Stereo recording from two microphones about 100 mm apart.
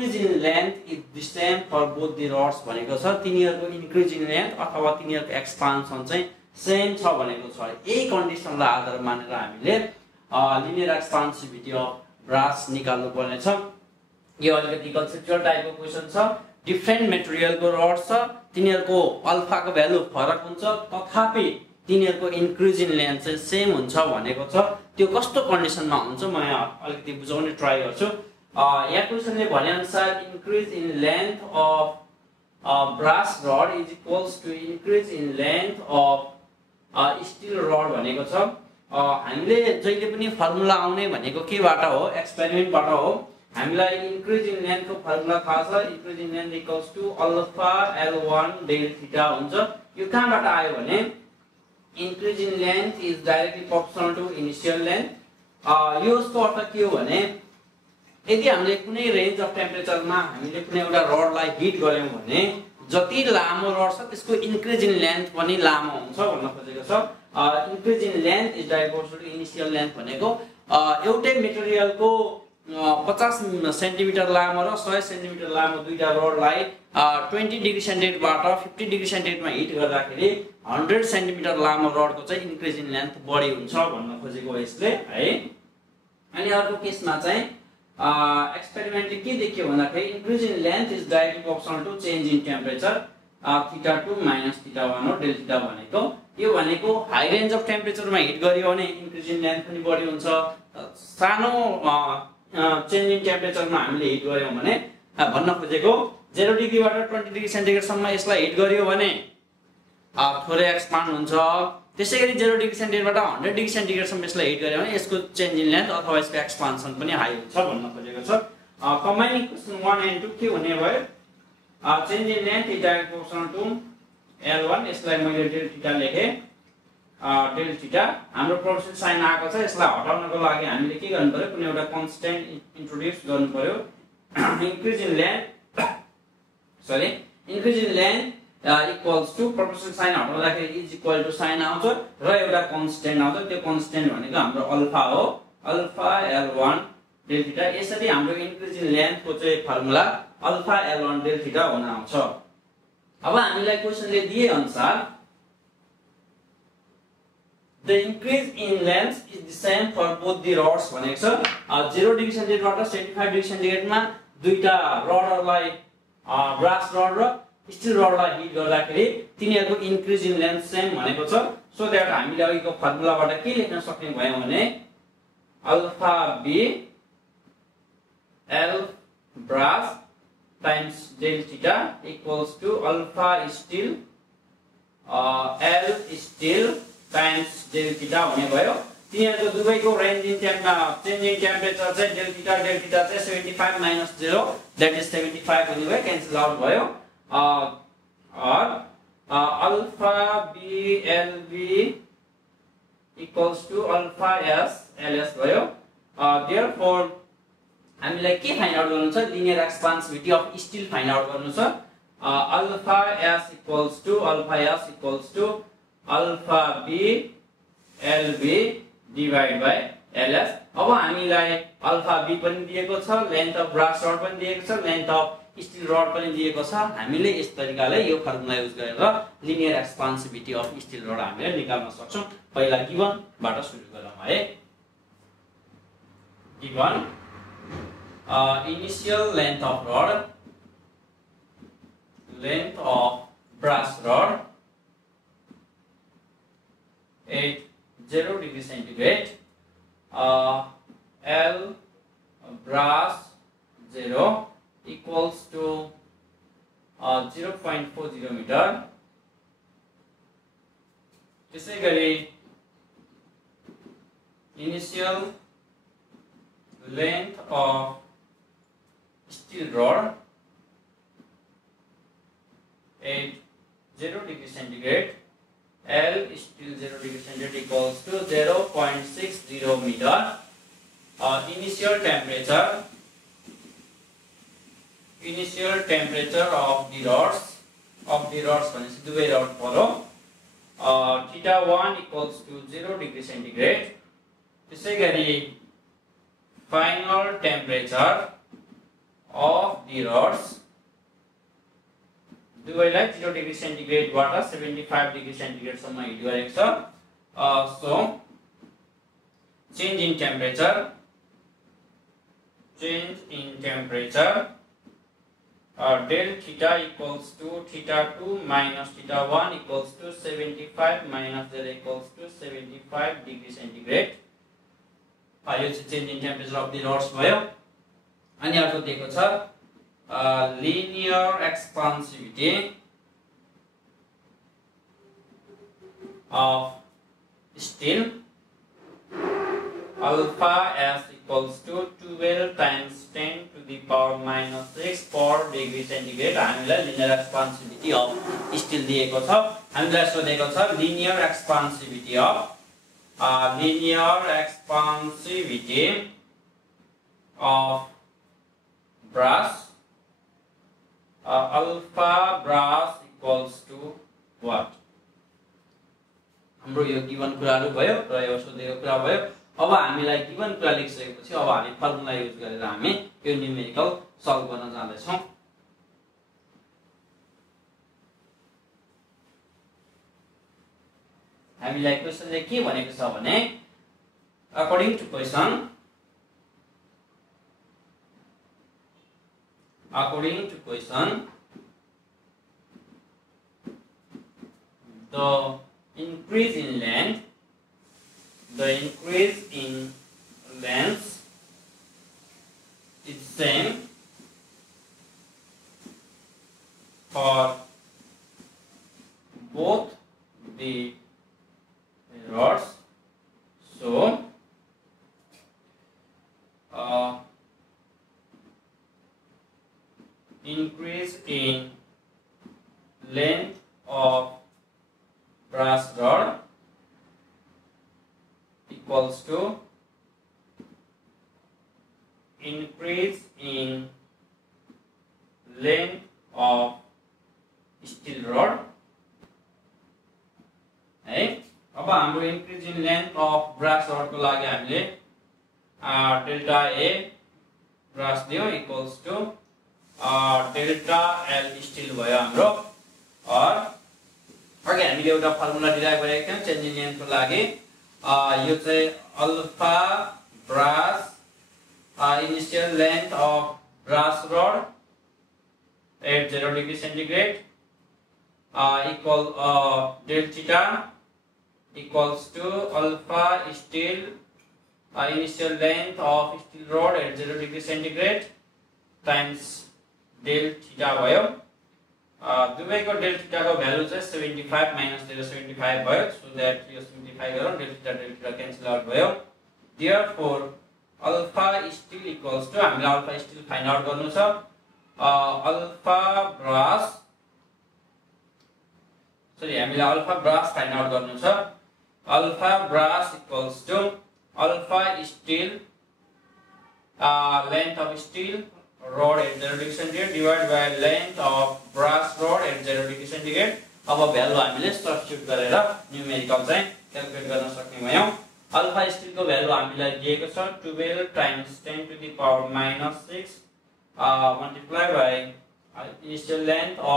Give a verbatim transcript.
increase in length is the same for both the rods भनेको छ तिनीहरुको increase in length अथवा तिनीहरुको expansion चाहिँ same छ भनेको छ यही कन्डिसनलाई आधार मानेर हामीले linear expansivity of brass निकाल्नु पर्ने छ यो अलिकति कन्सेप्चुअल टाइपको क्वेशन छ डिफरेंट मटेरियल को रड छ तिनीहरुको अल्फा को भ्यालु फरक हुन्छ तथापि तिनीहरुको increase in length चाहिँ सेम हुन्छ भनेको छ त्यो कस्तो कन्डिसनमा हुन्छ म यहाँ अलिकति बुझाउने ट्राई गर्छु यहाँ क्वेशनले भने अनुसार increase in length of a brass rod is equals to increase in length of a steel rod भनेको छ हामीले जहिले पनि फर्मुला आउने भनेको केबाट हो एक्सपेरिमेन्टबाट हो हामीलाई increase in length को फर्मुला थाहा छ increase in length equals to alpha L one del theta हुन्छ यो कहाँबाट आयो भने increase in length is directly proportional to initial length यो यसको अर्थ के हो भने यदि हामीले कुनै रेन्ज अफ टेम्परेचरमा हामीले कुनै एउटा रडलाई हिट गर्यौं भने जति लामो रड छ त्यसको increase in length पनि लामो हुन्छ भन्न खोजेको छ increase in length is directly proportional to initial length भनेको एउटै मटेरियलको पचास सेन्टिमिटर लामो र सय सेन्टिमिटर लामो दुईटा रडलाई बीस डिग्री सेन्टिग्रेड बाट पचास डिग्री सेन्टिग्रेड मा हिट गर्दाखेरि सय सेन्टिमिटर लामो रडको चाहिँ increase in length बढी हुन्छ भन्न खोजेको यसले है अनि अर्को केसमा चाहिँ एक्सपेरिमेन्टले के देखियो भन्दाखेरि increase in length is directly proportional to change in temperature theta two minus theta one हो del theta भनेको यो भनेको हाई रेन्ज अफ टेम्परेचरमा हिट गरियो भने increase in length पनि बढी हुन्छ सानो चेन्ज इन टेम्परेचरमा हामीले हिट गर्यौं भने भन्न खोजेको शून्य डिग्री बाट बीस डिग्री सेन्टिग्रेड सम्म यसलाई हिट गरियो भने थोरै एक्सपान्ड हुन्छ त्यसैगरी शून्य डिग्री सेन्टिग्रेड बाट सय डिग्री सेन्टिग्रेड सम्म यसलाई हिट गर्यो भने यसको चेन्ज इन लेन्थ अथवा यसको एक्सपान्सन पनि हाई हुन्छ भन्न खोजेको छ कम्बाइनिङ क्वेशन one and two के हुने भयो change in length is directly proportional to L one यसलाई मैले डेल थीटा लेखे डेल थीटा हाम्रो प्रोपोर्सन साइन आएको छ यसलाई हटाउनको लागि हामीले के गर्नु पर्यो कुनै एउटा कन्स्टेन्ट इन्ट्रोड्युस गर्नु पर्यो increase in length sorry increase in length uh, equals to proportional sign हटाउँदाखेरि is equal to sign आउँछ र एउटा कन्स्टेन्ट आउँछ त्यो कन्स्टेन्ट भनेको हाम्रो अल्फा हो alpha L one del theta यसरी हाम्रो increase in length को चाहिँ formula alpha L one del theta हुन आउँछ अब हामीलाई क्वेशनले दिए अनुसार the increase in length is the same for both the rods भनेको छ शून्य डिग्री सेन्टिग्रेड बाट पचहत्तर डिग्री सेन्टिग्रेड मा दुईटा रडहरुलाई ब्रास रड र स्टील रडलाई हिट गर्दाखेरि तिनीहरुको increase in length सेम भनेको छ सो दैट हामीले अघिको फर्मुलाबाट के लेख्न सक्ने भयौ भने alpha b L brass times del theta equals to alpha steel uh, L steel times del theta हुने भयो तिनीहरुको दुवैको range in temperature change in temperature चाहिँ del theta del theta चाहिँ पचहत्तर minus zero that is seventy-five हुने भयो cancel out भयो और alpha b L b equals to alpha s L s भयो therefore हामीलाई के फाइन्ड आउट गर्नु छ linear एक्सपान्सिभिटी of steel find out गर्नु छ alpha s equals to alpha s equals to alpha b L b divided by L s अब हामीलाई alpha b पनि दिएको छ लेन्थ अफ ब्रास रड पनि दिएको छ लेन्थ अफ स्टील रड पनि दिएको छ हामीले यस तरिकाले यो फर्मुला युज गरेर लिनियर एक्सपान्सिभिटी अफ स्टील रड हामीले निकाल्न सक्छौं पहिला गिवन बाट सुरु गरौँ है given uh, initial length of rod length of brass rod at zero degree centigrade uh, L brass zero equals to uh, zero point four zero meter त्यसै गरी initial length of steel rod at zero degree centigrade. L steel zero degree centigrade equals to zero point six zero meter. Uh, initial temperature initial temperature of the rods of the rods the way rod follow. Uh, theta one equals to zero degree centigrade. त्यसै गरी final temperature of the rods दुवैलाई zero degree centigrade बाट seventy-five degree centigrade सम्म hit गरेको छ. uh, so change in temperature change in temperature uh, del theta equals to theta two minus theta one equals to seventy-five minus zero equals to seventy-five degree centigrade. uh, यो चाहिँ change in temperature of the rods भयो. अनि अर्को दिएको छ Uh, linear expansivity of steel. Alpha S equals to twelve times ten to the power minus six per degree centigrade. हामीलाई linear expansivity of steel दिएको छ. हामीलाई सोधेको छ linear expansivity of uh, linear expansivity of brass. Uh, alpha brass equals to what? हाम्रो यो given कुराहरु भयो र यो सोधेको कुरा भयो. अब हामीलाई गिवन कुरा लेखिसकेपछि अब हामी फर्मुला युज गरेर हामी यो न्यूमेरिकल सल्भ गर्न जाँदै छौं. हामीलाई क्वेशनले के भनेको छ भने according to question According to question, the increase in length, the increase in length is same for both the rods. So, uh, increase in length of brass rod equals to increase in length of steel rod. है अब हाम्रो increase in length of brass rod को लागि हामीले delta A brass दियो equals to Uh, delta L steel भयो हाम्रो. और अघि हामीले एउटा फर्मुला डिराइभ गरेको थियौं चेन्ज इन लेन्थ को लागि. यो चाहिँ alpha brass initial length of brass rod at zero degree centigrade uh, equal uh, del theta equals to alpha steel uh, initial length of steel rod at zero degree centigrade times del theta भयो. दुवैको del theta को value चाहिँ seventy-five minus zero seventy-five भयो. So that yo simplify गरौँ del theta del theta cancel out भयो. Therefore alpha steel equals to हामीले alpha steel find out गर्नु छ. alpha brass sorry हामीले alpha brass find out गर्नु छ. alpha brass equals to alpha steel uh, length of steel rod at zero degree centigrade divided by length of brass rod at zero degree centigrade. अब value हामीले substitute गरेर numerical चाहिँ calculate गर्न सक्ने भयौं. Alpha steel को value हामीलाई दिएको छ twelve times ten to the power minus six uh, multiplied by uh, initial length of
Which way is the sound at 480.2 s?
Centre (ahead or behind).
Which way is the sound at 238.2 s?
10° left (ahead or behind).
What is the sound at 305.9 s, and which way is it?
A man's voice, 5° right (ahead or behind).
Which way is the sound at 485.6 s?
5° left (ahead or behind).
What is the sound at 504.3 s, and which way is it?
A man's voice, 5° left (ahead or behind).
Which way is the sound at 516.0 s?
Centre (ahead or behind).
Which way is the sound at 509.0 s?
5° left (ahead or behind).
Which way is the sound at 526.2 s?
Centre (ahead or behind).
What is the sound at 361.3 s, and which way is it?
Speech, 5° right (ahead or behind).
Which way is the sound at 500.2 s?
5° left (ahead or behind).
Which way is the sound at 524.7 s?
5° right (ahead or behind).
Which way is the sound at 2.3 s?
10° left (ahead or behind).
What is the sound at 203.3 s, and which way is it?
Speech, 10° right (ahead or behind).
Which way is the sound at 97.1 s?
5° right (ahead or behind).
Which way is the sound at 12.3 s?
10° left (ahead or behind).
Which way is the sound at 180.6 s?
10° right (ahead or behind).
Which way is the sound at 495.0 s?
Centre (ahead or behind).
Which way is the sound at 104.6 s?
5° right (ahead or behind).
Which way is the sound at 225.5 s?
5° right (ahead or behind).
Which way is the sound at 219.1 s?
15° right (ahead or behind).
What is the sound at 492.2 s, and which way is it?
A man's voice, 5° left (ahead or behind).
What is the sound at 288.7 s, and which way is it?
Speech, 5° right (ahead or behind).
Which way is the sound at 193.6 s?
20° right (ahead or behind).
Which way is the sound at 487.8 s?
5° left (ahead or behind).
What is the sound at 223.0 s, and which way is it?
Speech, 10° right (ahead or behind).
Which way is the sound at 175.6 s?
15° right (ahead or behind).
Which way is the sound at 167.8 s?
10° right (ahead or behind).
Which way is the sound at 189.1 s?
10° right (ahead or behind).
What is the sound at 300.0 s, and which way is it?
A man's voice, centre (ahead or behind).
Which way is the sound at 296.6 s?
5° left (ahead or behind).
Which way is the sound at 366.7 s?
5° left (ahead or behind).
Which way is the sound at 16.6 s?
Centre (ahead or behind).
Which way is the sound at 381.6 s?
5° right (ahead or behind).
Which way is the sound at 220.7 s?
15° right (ahead or behind).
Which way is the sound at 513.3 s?
5° left (ahead or behind).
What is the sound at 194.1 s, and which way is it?
Speech, 5° right (ahead or behind).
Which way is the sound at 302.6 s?
5° right (ahead or behind).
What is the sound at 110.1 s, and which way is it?
Speech, centre (ahead or behind).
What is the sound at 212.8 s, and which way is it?
Speech, 15° right (ahead or behind).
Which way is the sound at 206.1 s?
10° right (ahead or behind).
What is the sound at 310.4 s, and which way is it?
A man's voice, 5° left (ahead or behind).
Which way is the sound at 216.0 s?
15° right (ahead or behind).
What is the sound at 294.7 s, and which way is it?
A man's voice, 5° left (ahead or behind).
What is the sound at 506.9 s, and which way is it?
A man's voice, 5° left (ahead or behind).